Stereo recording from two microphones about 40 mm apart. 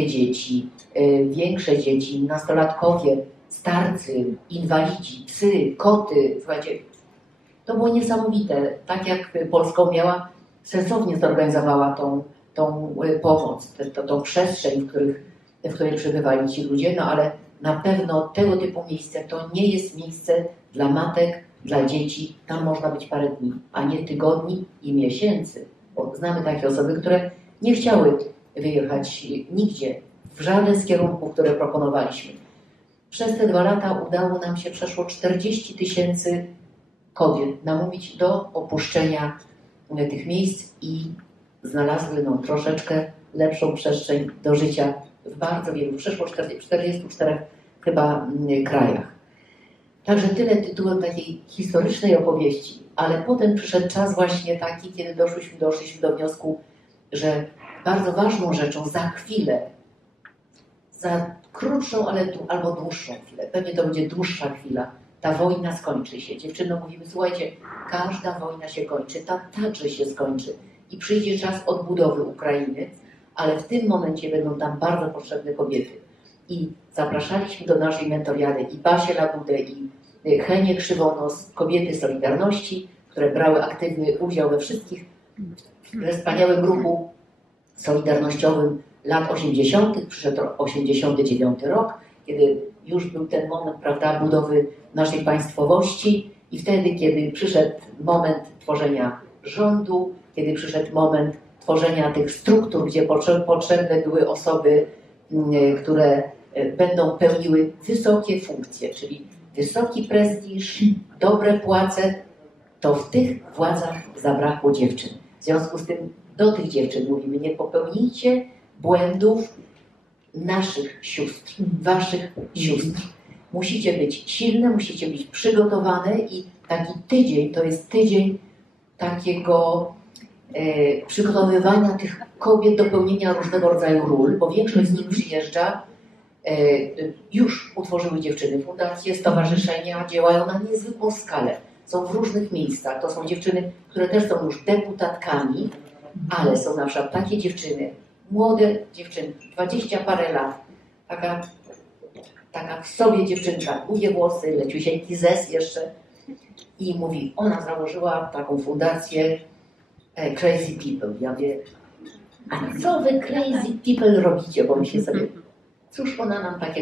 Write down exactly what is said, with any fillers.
dzieci, większe dzieci, nastolatkowie, starcy, inwalidzi, psy, koty, słuchajcie, to było niesamowite. Tak jak Polska miała, sensownie zorganizowała tą, tą pomoc, tą, tą przestrzeń, w, których, w której przebywali ci ludzie, no ale na pewno tego typu miejsce to nie jest miejsce dla matek, dla dzieci. Tam można być parę dni, a nie tygodni i miesięcy. Bo znamy takie osoby, które nie chciały wyjechać nigdzie, w żaden z kierunków, które proponowaliśmy. Przez te dwa lata udało nam się przeszło czterdzieści tysięcy kobiet namówić do opuszczenia tych miejsc i znalazły no, troszeczkę lepszą przestrzeń do życia w bardzo wielu, przeszło czterdziestu czterech chyba krajach. Także tyle tytułem takiej historycznej opowieści, ale potem przyszedł czas właśnie taki, kiedy doszliśmy, doszliśmy do wniosku, że bardzo ważną rzeczą za chwilę, za krótszą, ale albo dłuższą chwilę, pewnie to będzie dłuższa chwila, ta wojna skończy się. Dziewczynom mówimy, słuchajcie, każda wojna się kończy, ta także się skończy i przyjdzie czas odbudowy Ukrainy, ale w tym momencie będą tam bardzo potrzebne kobiety. I zapraszaliśmy do naszej mentoriady i Basię Labudę, i Henię Krzywonos, kobiety Solidarności, które brały aktywny udział we wszystkich, we wspaniałym ruchu solidarnościowym lat osiemdziesiątych. Przyszedł osiemdziesiąty dziewiąty rok, kiedy już był ten moment, prawda, budowy naszej państwowości i wtedy, kiedy przyszedł moment tworzenia rządu, kiedy przyszedł moment tworzenia tych struktur, gdzie potrzebne były osoby, które będą pełniły wysokie funkcje, czyli wysoki prestiż, dobre płace, to w tych władzach zabrakło dziewczyn. W związku z tym do tych dziewczyn mówimy, nie popełnijcie błędów naszych sióstr, waszych sióstr. Musicie być silne, musicie być przygotowane i taki tydzień to jest tydzień takiego e, przygotowywania tych kobiet do pełnienia różnego rodzaju ról, bo większość z nich przyjeżdża, e, już utworzyły dziewczyny fundacje, stowarzyszenia, działają na niezwykłą skalę. Są w różnych miejscach. To są dziewczyny, które też są już deputatkami, ale są na przykład takie dziewczyny, młode dziewczyny, dwadzieścia parę lat, taka, taka w sobie dziewczynka, długie włosy, leciusieńki zes jeszcze i mówi, ona założyła taką fundację e, Crazy People. Ja mówię, a co wy Crazy People robicie? Bo myślę sobie, cóż ona nam takie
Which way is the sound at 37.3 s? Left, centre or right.
Centre.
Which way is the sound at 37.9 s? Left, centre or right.
Right.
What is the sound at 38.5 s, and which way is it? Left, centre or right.
A man's voice, right.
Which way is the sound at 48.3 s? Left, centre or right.
Right.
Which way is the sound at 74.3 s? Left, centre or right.
Centre.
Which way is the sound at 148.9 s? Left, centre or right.
Right.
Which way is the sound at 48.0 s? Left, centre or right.
Centre.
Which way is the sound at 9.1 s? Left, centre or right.
Centre.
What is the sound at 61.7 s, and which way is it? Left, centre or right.
Speech, right.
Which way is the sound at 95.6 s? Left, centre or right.
Right.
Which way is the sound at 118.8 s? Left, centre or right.
Right.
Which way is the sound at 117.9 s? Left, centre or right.
Right.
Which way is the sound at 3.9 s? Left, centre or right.
Right.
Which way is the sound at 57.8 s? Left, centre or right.
Right.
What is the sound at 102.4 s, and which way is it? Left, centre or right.
Speech, right.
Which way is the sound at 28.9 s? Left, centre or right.
Right.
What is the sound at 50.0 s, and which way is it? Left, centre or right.
A woman's voice, right.